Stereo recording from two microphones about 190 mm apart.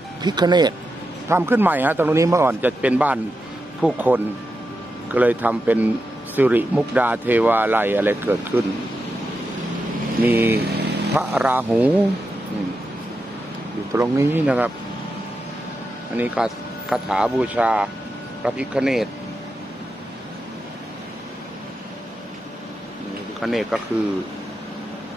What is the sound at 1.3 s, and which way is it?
Speech, 10° right (ahead or behind).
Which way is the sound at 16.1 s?
5° right (ahead or behind).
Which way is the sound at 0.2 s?
20° right (ahead or behind).